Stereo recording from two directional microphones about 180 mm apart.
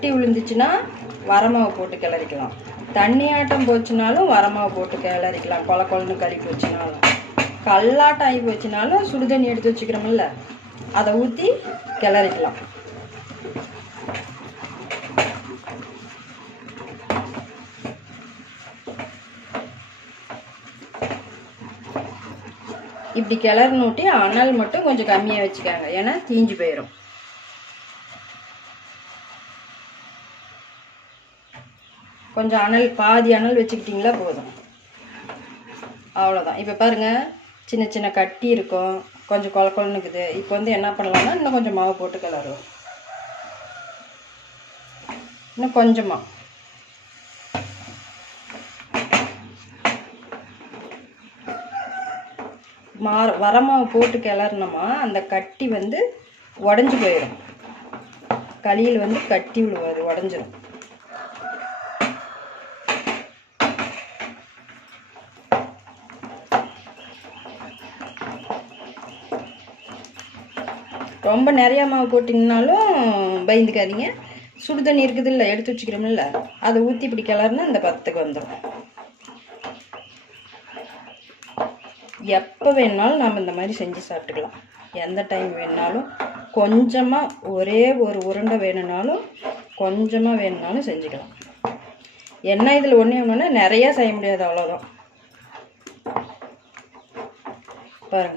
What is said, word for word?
தண்ணி விழுந்துச்சுன்னா வரமாவு போட்டு கிளறிக்கலாம். தண்ணி ஆட்டம் போச்சுனாலும் வரமாவு போட்டு கிளறிக்கலாம். கொல கொலன்னு கறி போச்சுனாலும், கல்லாட்டம் ஆகி போச்சுனாலும் சுடுதண்ணி எடுத்து வச்சுக்கிறோம்ல அதை ஊற்றி கிளறிக்கலாம். இப்படி கிளறினூட்டி அனல் மட்டும் கொஞ்சம் கம்மியாக வச்சுக்காங்க, ஏன்னா தீஞ்சு போயிடும். கொஞ்சம் அனல் பாதி அனல் வச்சுக்கிட்டிங்களா போதும், அவ்வளோதான். இப்போ பாருங்கள், சின்ன சின்ன கட்டி இருக்கும், கொஞ்சம் கொல கொலன்னுக்குது. இப்போ வந்து என்ன பண்ணலாம்னா இன்னும் கொஞ்சம் மாவு போட்டு கிளறுவோம். இன்னும் கொஞ்சமாக மா வரமாவு போட்டு கிளறினோமா அந்த கட்டி வந்து உடஞ்சி போயிடும். களியில் வந்து கட்டி விழுவாது, உடஞ்சிரும். ரொம்ப நிறையா மாவு போட்டிங்கனாலும் பயந்துக்காதீங்க. சுடு தண்ணி இருக்குது இல்லை, எடுத்து வச்சுக்கிறோமில்ல, அதை ஊற்றி இப்படி கிளறுனா இந்த பத்துக்கு வந்துடும். எப்போ வேணாலும் நம்ம இந்த மாதிரி செஞ்சு சாப்பிட்டுக்கலாம். எந்த டைம் வேணுனாலும் கொஞ்சமாக, ஒரே ஒரு உருண்டை வேணும்னாலும் கொஞ்சமாக வேணும்னாலும் செஞ்சுக்கலாம். என்ன இதில் ஒன்றே ஒன்றுன்னா நிறையா செய்ய முடியாது, அவ்வளோதான். பாருங்கள்.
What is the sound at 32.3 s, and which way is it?
A woman's voice, 40° left (ahead or behind).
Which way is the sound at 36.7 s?
40° left (ahead or behind).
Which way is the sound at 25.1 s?
25° left (ahead or behind).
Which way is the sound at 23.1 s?
35° left (ahead or behind).